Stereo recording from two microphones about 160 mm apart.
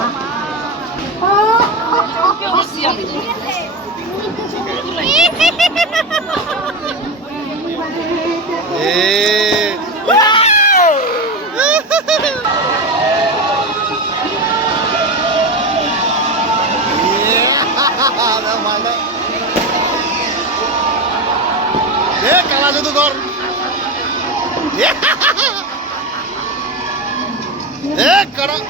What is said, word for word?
Eh. Ada mana? Eh, kalah itu gor. Eh, kalah.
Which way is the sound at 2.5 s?
35° left (ahead or behind).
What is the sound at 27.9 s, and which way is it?
Speech, 5° right (ahead or behind).